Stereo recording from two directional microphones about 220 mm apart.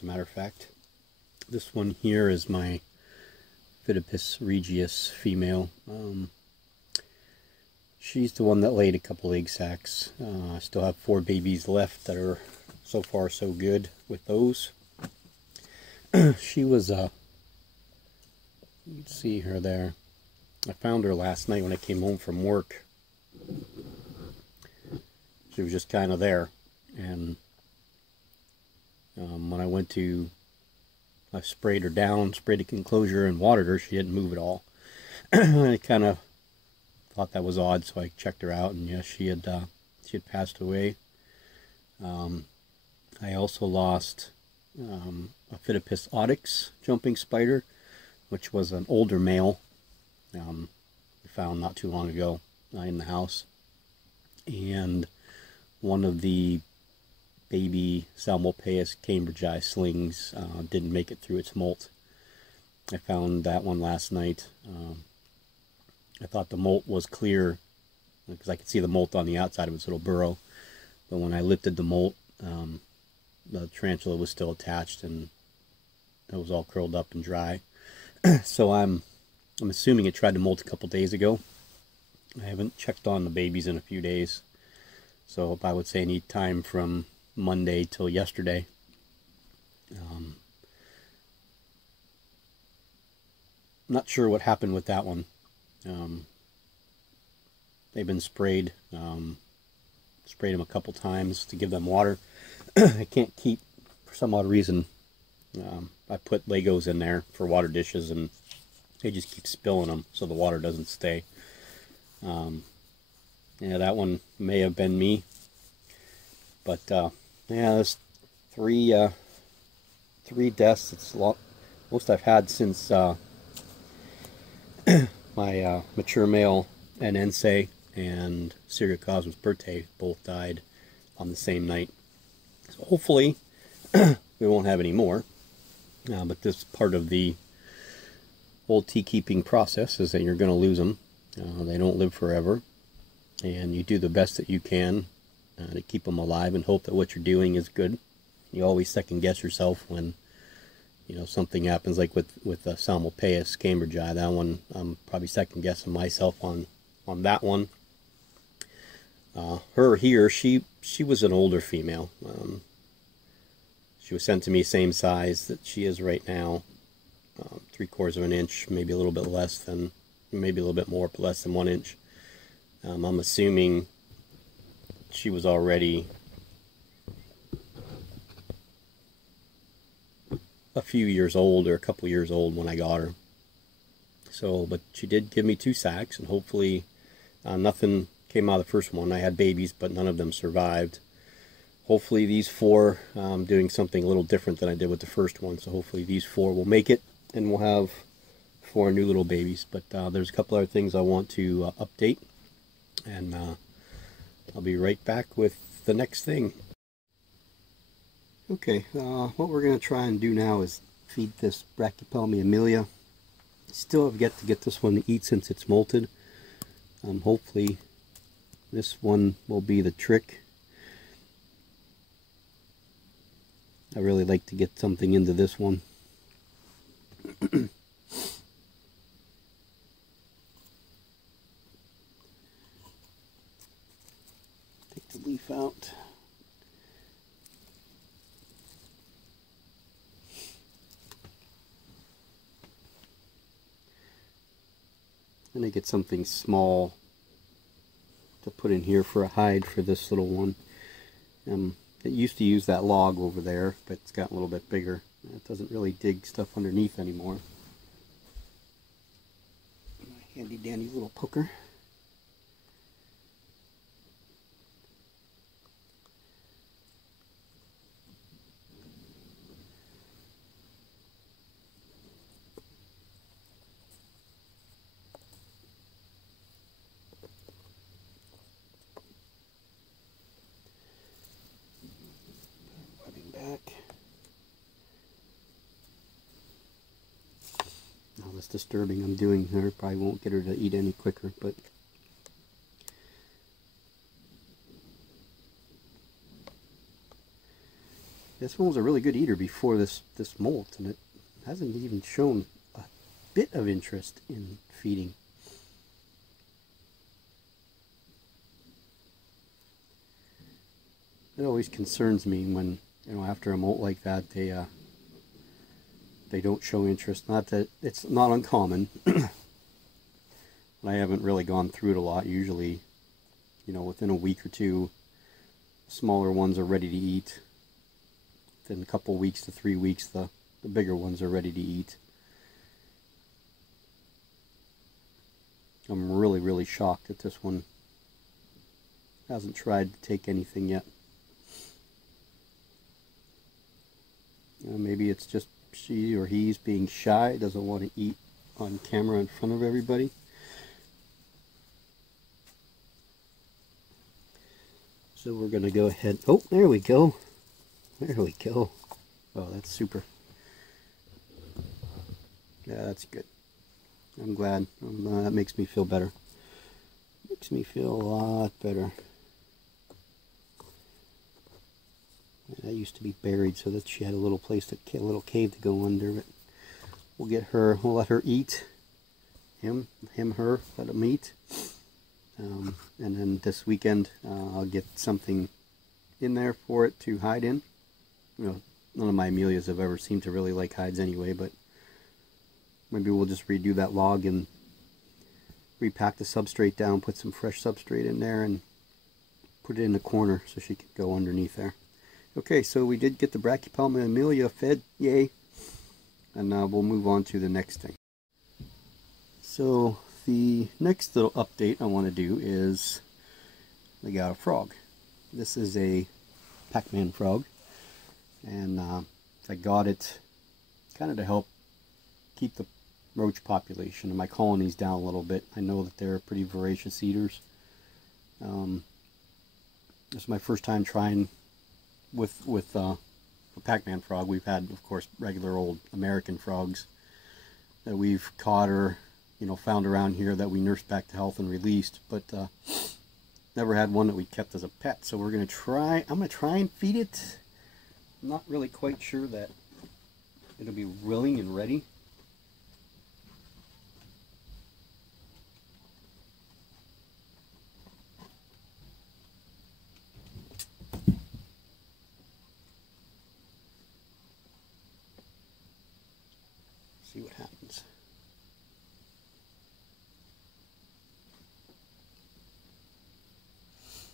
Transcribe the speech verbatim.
As a matter of fact, this one here is my Phidippus regius female. Um, she's the one that laid a couple egg sacs. Uh, I still have four babies left that are so far so good with those. She was, uh, you can see her there. I found her last night when I came home from work. She was just kind of there. And um, when I went to, I sprayed her down, sprayed the enclosure and watered her, she didn't move at all. I kind of thought that was odd, so I checked her out, and yes, she had, uh, she had passed away. Um, I also lost um, a Phidippus oryx jumping spider, which was an older male. Um, we found not too long ago uh, in the house, and one of the baby Salmopaeus cambridgei slings uh, didn't make it through its molt. I found that one last night. Um, I thought the molt was clear because I could see the molt on the outside of its little burrow, but when I lifted the molt, um, the tarantula was still attached and it was all curled up and dry. So I'm I'm assuming it tried to molt a couple days ago. I haven't checked on the babies in a few days, so I would say any time from Monday till yesterday. Um, not sure what happened with that one. Um, they've been sprayed. Um, sprayed them a couple times to give them water. I can't keep, for some odd reason, um, I put Legos in there for water dishes and they just keep spilling them so the water doesn't stay. Um, yeah, that one may have been me. But uh, yeah, there's three uh, three deaths. It's a lot, most I've had since uh, my uh, mature male Anense and Syriacosmus Bertae both died on the same night. So hopefully we won't have any more. Uh, but this part of the whole tea keeping process is that you're going to lose them. Uh, they don't live forever, and you do the best that you can uh, to keep them alive and hope that what you're doing is good. You always second guess yourself when you know something happens, like with with uh, Salmopaeus cambridgei. That one, I'm probably second guessing myself on on that one. Uh, her here, she she was an older female. Um, she was sent to me same size that she is right now, uh, three quarters of an inch, maybe a little bit less than, maybe a little bit more, but less than one inch. Um, I'm assuming she was already a few years old or a couple years old when I got her. So, but she did give me two sacks, and hopefully uh, nothing came out of the first one. I had babies, but none of them survived. Hopefully these four, um, doing something a little different than I did with the first one. So hopefully these four will make it, and we'll have four new little babies. But uh, there's a couple other things I want to uh, update, and uh, I'll be right back with the next thing. Okay, uh, what we're going to try and do now is feed this Brachypelma amelia. Still have yet to get this one to eat since it's molted. Um, hopefully this one will be the trick. I really like to get something into this one. Take the leaf out. And I get something small to put in here for a hide for this little one. Um, it used to use that log over there, but it's gotten a little bit bigger. It doesn't really dig stuff underneath anymore. Handy dandy little poker. Disturbing I'm doing her. Probably won't get her to eat any quicker, but this one was a really good eater before this this molt, and it hasn't even shown a bit of interest in feeding. It always concerns me when, you know, after a molt like that, they uh they don't show interest. Not that it's not uncommon. I haven't really gone through it a lot. Usually, you know, within a week or two, smaller ones are ready to eat. Within a couple weeks to three weeks, the, the bigger ones are ready to eat. I'm really, really shocked that this one hasn't tried to take anything yet. Uh, maybe it's just she or he's being shy, doesn't want to eat on camera in front of everybody. So we're going to go ahead. Oh, there we go. There we go. Oh, that's super. Yeah, that's good. I'm glad. Um, uh, that makes me feel better. Makes me feel a lot better. That used to be buried so that she had a little place, to, a little cave to go under. But we'll get her, we'll let her eat. Him, him, her, let them eat. Um, and then this weekend uh, I'll get something in there for it to hide in. You know, none of my Amelias have ever seemed to really like hides anyway, but maybe we'll just redo that log and repack the substrate down, put some fresh substrate in there, and put it in the corner so she could go underneath there. Okay, so we did get the Brachypelma Amelia fed, yay, and now uh, we'll move on to the next thing. So the next little update I want to do is we got a frog. This is a Pac-Man frog, and uh, I got it kind of to help keep the roach population and my colonies down a little bit. I know that they're pretty voracious eaters. Um, this is my first time trying with with uh, a Pac-Man frog. We've had, of course, regular old American frogs that we've caught or, you know, found around here that we nursed back to health and released, but uh, never had one that we kept as a pet. So we're gonna try. I'm gonna try and feed it. I'm not really quite sure that it'll be willing and ready. See what happens.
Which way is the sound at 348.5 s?
5° left (ahead or behind).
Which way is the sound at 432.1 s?
5° left (ahead or behind).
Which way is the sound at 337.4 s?
10° left (ahead or behind).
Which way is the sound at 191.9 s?
Centre (ahead or behind).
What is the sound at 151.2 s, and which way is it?
Speech, 5° left (ahead or behind).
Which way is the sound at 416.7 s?
5° right (ahead or behind).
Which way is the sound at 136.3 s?
5° left (ahead or behind).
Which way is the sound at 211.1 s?
Centre (ahead or behind).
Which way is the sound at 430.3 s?
10° right (ahead or behind).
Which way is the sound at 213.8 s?
5° right (ahead or behind).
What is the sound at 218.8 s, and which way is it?
Speech, 5° left (ahead or behind).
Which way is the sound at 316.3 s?
5° right (ahead or behind).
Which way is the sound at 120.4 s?
Centre (ahead or behind).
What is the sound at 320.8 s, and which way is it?
Speech, 5° right (ahead or behind).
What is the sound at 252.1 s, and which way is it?
Speech, 5° right (ahead or behind).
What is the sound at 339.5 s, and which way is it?
Speech, 5° right (ahead or behind).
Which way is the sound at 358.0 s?
5° right (ahead or behind).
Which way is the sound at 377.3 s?
Centre (ahead or behind).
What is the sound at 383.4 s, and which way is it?
Speech, centre (ahead or behind).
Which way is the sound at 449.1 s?
15° left (ahead or behind).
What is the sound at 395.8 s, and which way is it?
Speech, 5° right (ahead or behind).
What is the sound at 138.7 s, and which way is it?
Speech, centre (ahead or behind).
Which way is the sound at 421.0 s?
10° right (ahead or behind).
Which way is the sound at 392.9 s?
5° right (ahead or behind).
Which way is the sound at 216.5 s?
15° left (ahead or behind).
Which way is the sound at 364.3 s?
Centre (ahead or behind).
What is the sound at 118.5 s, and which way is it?
Speech, centre (ahead or behind).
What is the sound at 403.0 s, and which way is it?
Speech, 5° right (ahead or behind).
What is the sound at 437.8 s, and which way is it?
Speech, 5° right (ahead or behind).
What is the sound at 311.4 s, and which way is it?
Speech, 5° right (ahead or behind).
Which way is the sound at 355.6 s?
Centre (ahead or behind).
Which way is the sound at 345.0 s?
10° right (ahead or behind).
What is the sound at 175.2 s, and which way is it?
Speech, 15° left (ahead or behind).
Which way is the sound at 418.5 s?
10° right (ahead or behind).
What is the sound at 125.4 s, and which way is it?
Speech, centre (ahead or behind).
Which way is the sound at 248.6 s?
5° right (ahead or behind).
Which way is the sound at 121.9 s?
5° left (ahead or behind).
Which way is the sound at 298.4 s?
5° right (ahead or behind).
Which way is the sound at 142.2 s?
10° left (ahead or behind).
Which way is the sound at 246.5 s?
5° right (ahead or behind).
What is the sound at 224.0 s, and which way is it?
Speech, 5° right (ahead or behind).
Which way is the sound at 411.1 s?
Centre (ahead or behind).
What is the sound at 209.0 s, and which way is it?
Speech, 15° left (ahead or behind).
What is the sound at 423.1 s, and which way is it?
Speech, 15° right (ahead or behind).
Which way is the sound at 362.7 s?
Centre (ahead or behind).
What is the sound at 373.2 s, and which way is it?
Speech, 5° left (ahead or behind).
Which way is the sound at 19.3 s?
Centre (ahead or behind).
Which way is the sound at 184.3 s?
Centre (ahead or behind).